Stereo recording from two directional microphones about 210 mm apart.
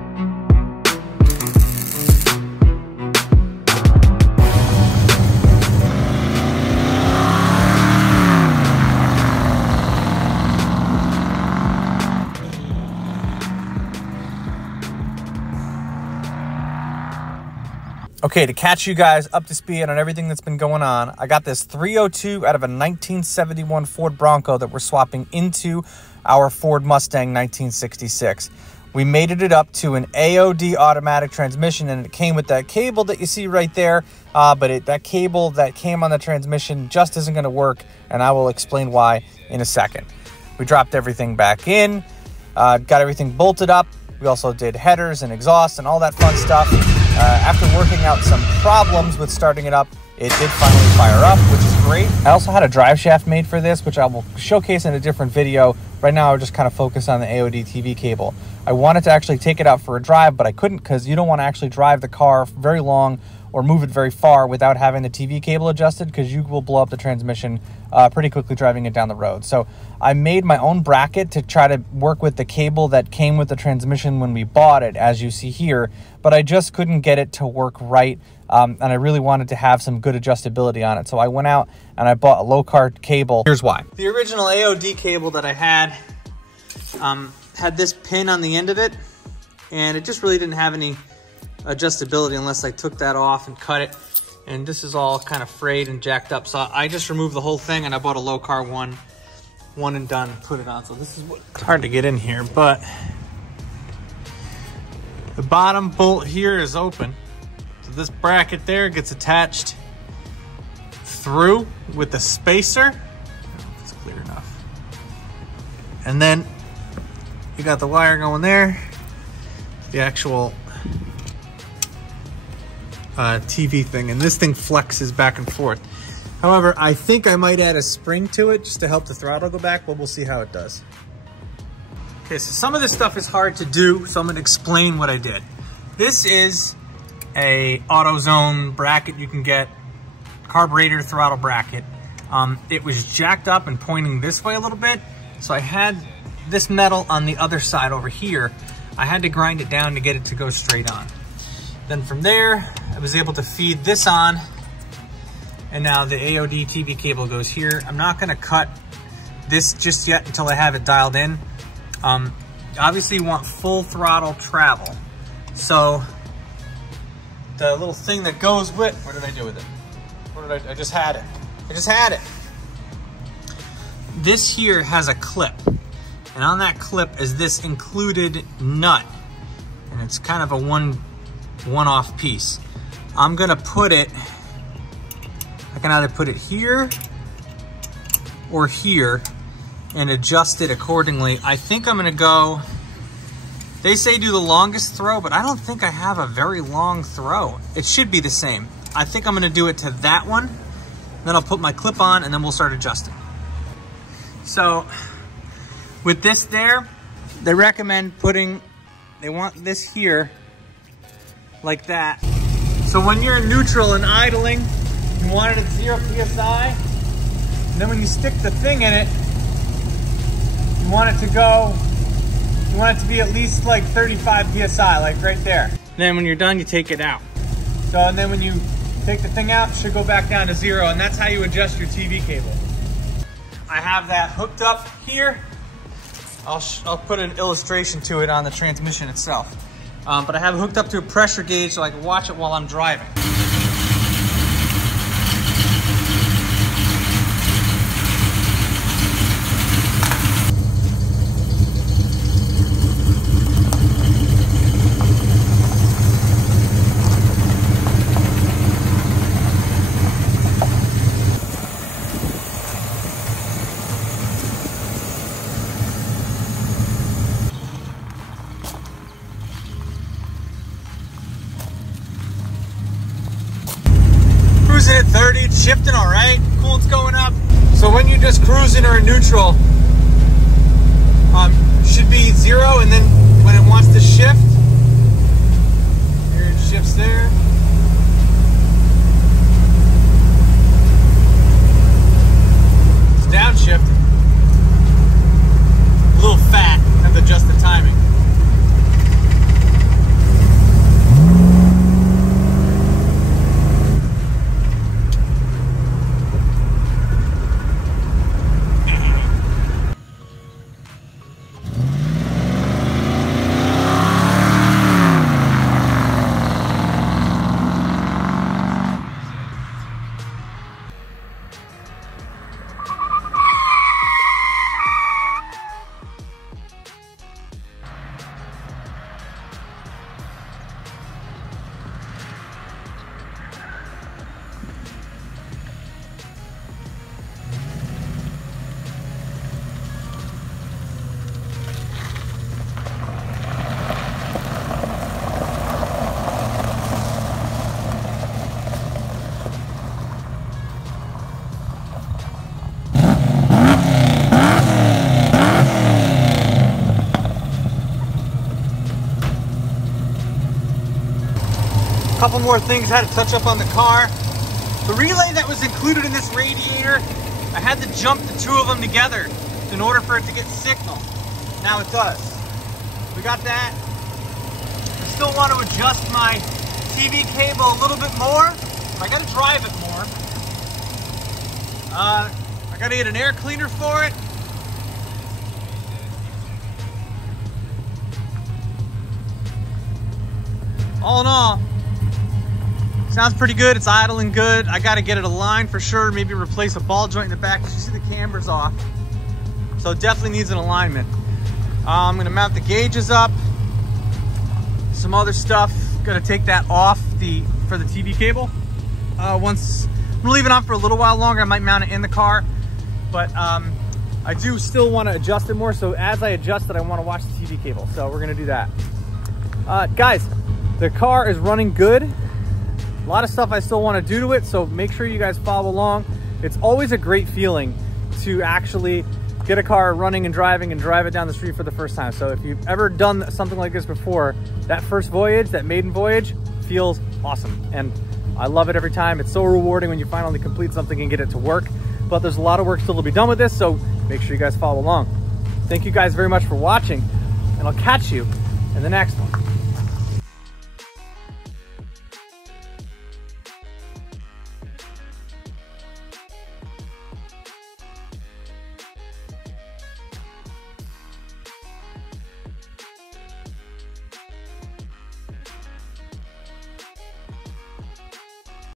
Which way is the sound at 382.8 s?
5° left (ahead or behind).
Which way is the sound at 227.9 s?
15° left (ahead or behind).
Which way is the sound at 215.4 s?
15° left (ahead or behind).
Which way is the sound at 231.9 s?
40° right (ahead or behind).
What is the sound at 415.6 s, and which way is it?
Speech, 10° left (ahead or behind).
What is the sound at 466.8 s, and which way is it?
Music, centre (ahead or behind).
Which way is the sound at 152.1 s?
15° left (ahead or behind).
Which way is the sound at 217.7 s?
15° left (ahead or behind).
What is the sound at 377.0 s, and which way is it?
Speech, 10° left (ahead or behind).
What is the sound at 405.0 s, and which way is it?
Speech, 5° left (ahead or behind).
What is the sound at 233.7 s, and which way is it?
Speech, 5° left (ahead or behind).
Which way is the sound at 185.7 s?
15° left (ahead or behind).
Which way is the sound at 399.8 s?
Centre (ahead or behind).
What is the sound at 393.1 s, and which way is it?
Speech, 5° left (ahead or behind).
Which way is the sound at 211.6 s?
15° left (ahead or behind).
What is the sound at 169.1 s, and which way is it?
Speech, 20° left (ahead or behind).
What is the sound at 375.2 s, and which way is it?
Speech, 10° left (ahead or behind).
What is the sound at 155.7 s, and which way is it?
Speech, 15° left (ahead or behind).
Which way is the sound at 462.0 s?
Centre (ahead or behind).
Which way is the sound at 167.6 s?
15° left (ahead or behind).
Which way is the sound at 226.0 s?
5° right (ahead or behind).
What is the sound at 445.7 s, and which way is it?
Speech, 10° left (ahead or behind).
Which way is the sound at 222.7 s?
15° left (ahead or behind).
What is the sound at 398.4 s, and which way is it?
Speech, 15° left (ahead or behind).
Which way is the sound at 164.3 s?
10° left (ahead or behind).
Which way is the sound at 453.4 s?
Centre (ahead or behind).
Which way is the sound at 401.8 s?
Centre (ahead or behind).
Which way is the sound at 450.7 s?
Centre (ahead or behind).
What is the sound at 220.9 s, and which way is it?
Speech, 15° left (ahead or behind).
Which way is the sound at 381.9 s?
15° left (ahead or behind).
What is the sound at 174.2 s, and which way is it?
Speech, 25° left (ahead or behind).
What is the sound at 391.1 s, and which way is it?
Speech, 20° left (ahead or behind).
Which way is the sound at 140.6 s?
15° left (ahead or behind).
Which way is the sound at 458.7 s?
Centre (ahead or behind).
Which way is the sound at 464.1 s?
Centre (ahead or behind).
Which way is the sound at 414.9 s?
30° left (ahead or behind).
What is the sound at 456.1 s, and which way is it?
Music, centre (ahead or behind).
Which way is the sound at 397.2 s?
15° left (ahead or behind).